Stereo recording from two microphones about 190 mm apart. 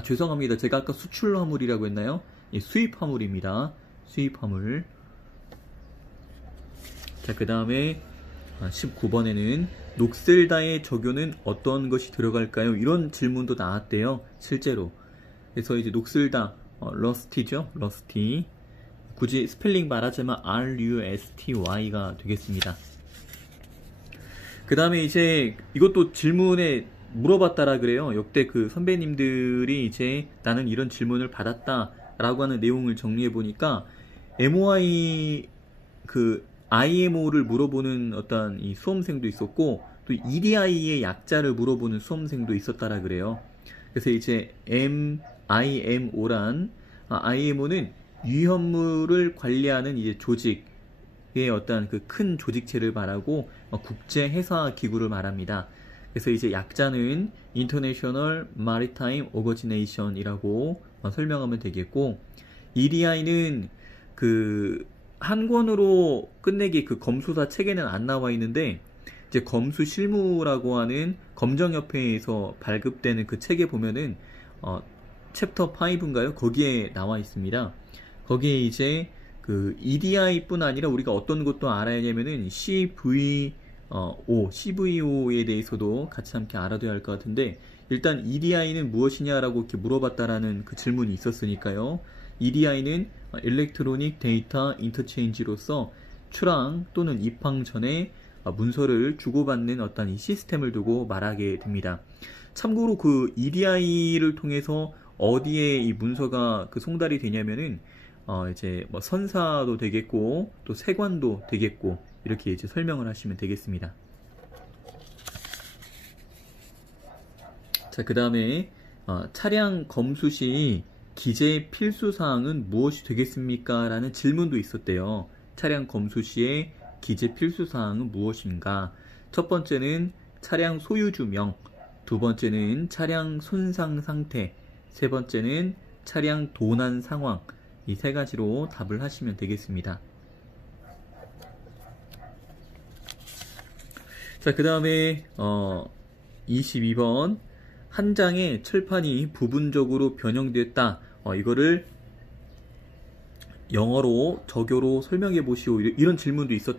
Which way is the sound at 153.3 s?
15° left (ahead or behind).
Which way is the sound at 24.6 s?
15° left (ahead or behind).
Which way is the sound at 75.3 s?
15° left (ahead or behind).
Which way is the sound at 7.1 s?
10° left (ahead or behind).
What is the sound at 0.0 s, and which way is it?
Speech, 20° left (ahead or behind).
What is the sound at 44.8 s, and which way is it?
Speech, 20° left (ahead or behind).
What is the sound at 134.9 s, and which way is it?
Speech, 20° left (ahead or behind).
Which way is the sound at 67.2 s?
15° left (ahead or behind).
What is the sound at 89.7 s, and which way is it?
Speech, 20° left (ahead or behind).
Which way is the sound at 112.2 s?
15° left (ahead or behind).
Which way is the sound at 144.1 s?
10° left (ahead or behind).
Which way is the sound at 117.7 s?
20° left (ahead or behind).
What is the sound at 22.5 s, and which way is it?
Speech, 15° left (ahead or behind).